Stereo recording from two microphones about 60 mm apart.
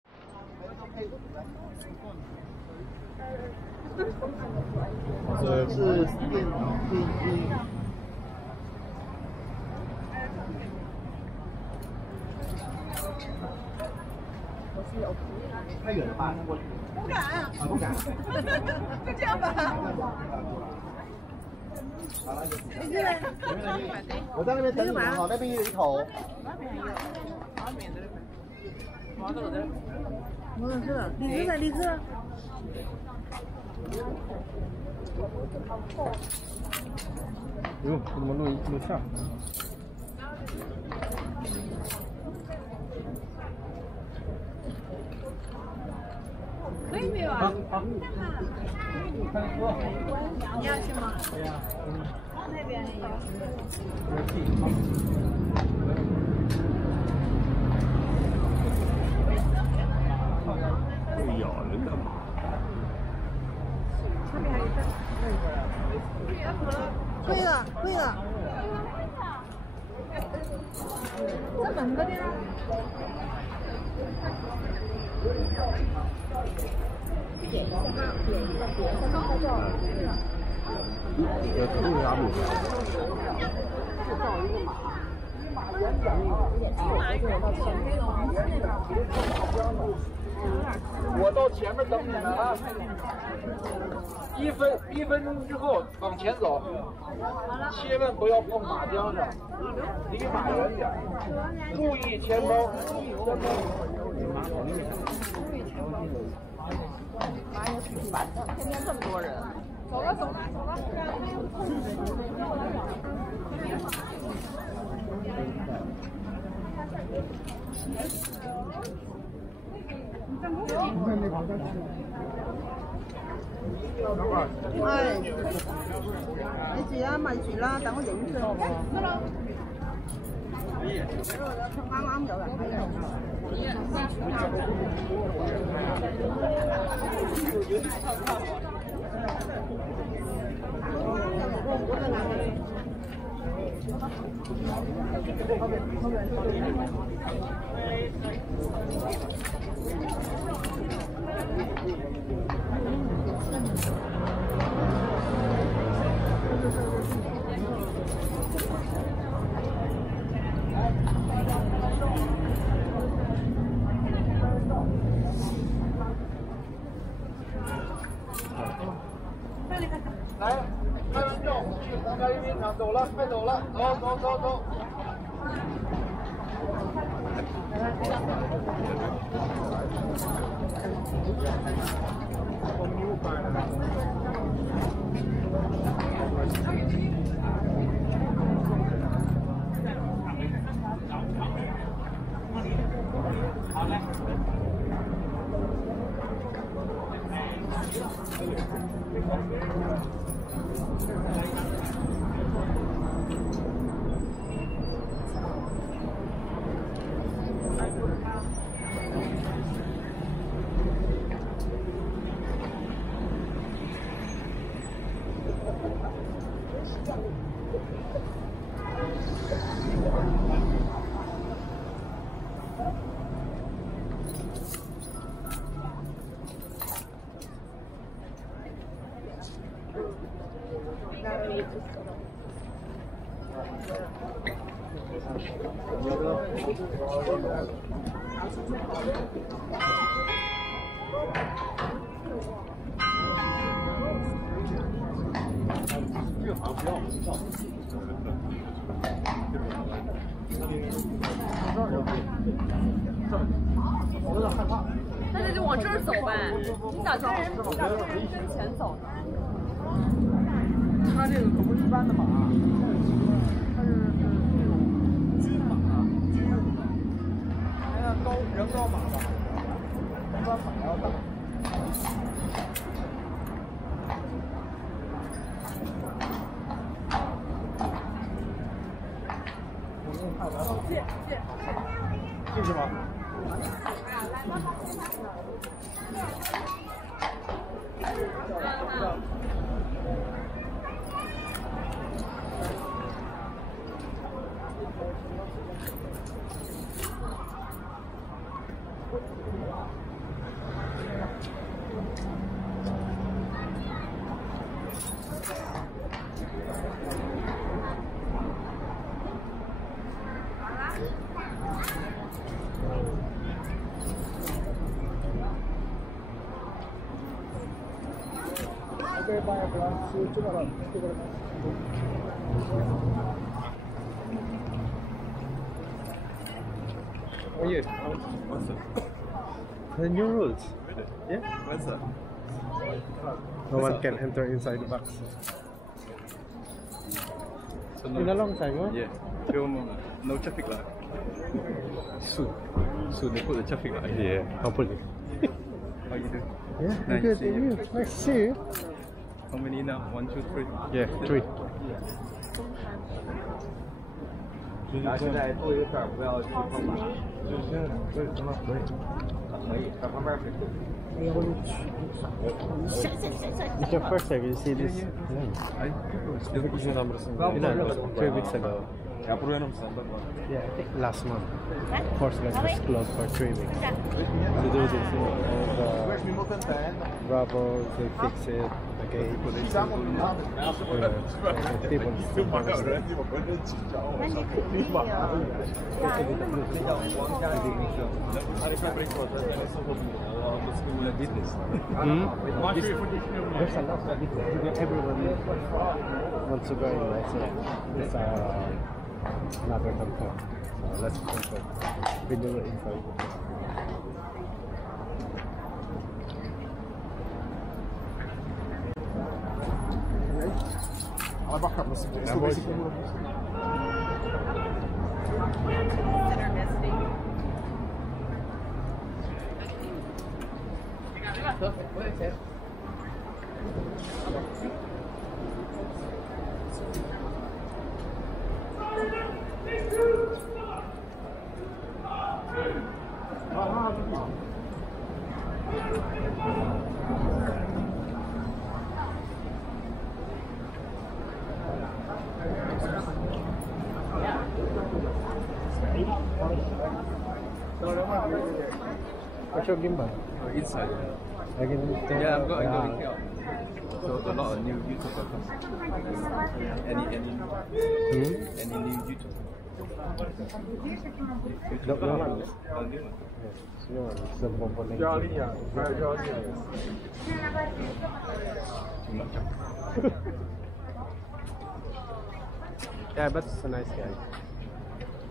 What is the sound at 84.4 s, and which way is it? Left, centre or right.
Speech, right.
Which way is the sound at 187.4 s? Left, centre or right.
Left.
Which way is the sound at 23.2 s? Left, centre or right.
Centre.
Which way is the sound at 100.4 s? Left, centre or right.
Left.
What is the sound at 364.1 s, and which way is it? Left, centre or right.
Speech, centre.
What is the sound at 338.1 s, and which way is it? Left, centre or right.
Speech, centre.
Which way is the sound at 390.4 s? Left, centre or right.
Left.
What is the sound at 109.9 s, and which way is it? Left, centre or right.
Speech, left.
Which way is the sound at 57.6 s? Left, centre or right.
Centre.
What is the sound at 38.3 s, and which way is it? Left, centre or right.
Speech, right.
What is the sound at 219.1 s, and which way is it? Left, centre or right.
Vehicle, left.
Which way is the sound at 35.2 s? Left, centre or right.
Centre.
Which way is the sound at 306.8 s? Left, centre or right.
Left.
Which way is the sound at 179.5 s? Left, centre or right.
Centre.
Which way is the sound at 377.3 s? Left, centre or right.
Left.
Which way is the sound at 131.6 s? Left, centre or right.
Left.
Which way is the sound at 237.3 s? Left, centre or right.
Left.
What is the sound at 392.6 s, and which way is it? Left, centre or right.
A man's voice, left.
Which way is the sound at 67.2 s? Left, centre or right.
Left.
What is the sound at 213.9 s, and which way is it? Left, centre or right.
Vehicle, left.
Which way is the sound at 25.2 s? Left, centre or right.
Centre.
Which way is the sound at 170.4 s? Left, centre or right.
Left.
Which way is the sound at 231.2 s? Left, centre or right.
Left.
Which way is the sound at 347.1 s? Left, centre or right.
Left.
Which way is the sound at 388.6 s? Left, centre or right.
Left.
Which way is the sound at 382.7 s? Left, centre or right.
Right.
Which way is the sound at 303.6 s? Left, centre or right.
Left.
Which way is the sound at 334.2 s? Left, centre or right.
Centre.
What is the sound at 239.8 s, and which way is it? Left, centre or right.
Speech, right.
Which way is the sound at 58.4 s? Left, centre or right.
Centre.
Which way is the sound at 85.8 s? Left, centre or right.
Right.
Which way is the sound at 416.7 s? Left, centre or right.
Left.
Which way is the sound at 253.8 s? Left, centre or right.
Left.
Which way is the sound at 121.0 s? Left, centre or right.
Right.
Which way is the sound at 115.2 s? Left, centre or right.
Left.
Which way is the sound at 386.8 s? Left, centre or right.
Right.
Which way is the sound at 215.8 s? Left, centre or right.
Left.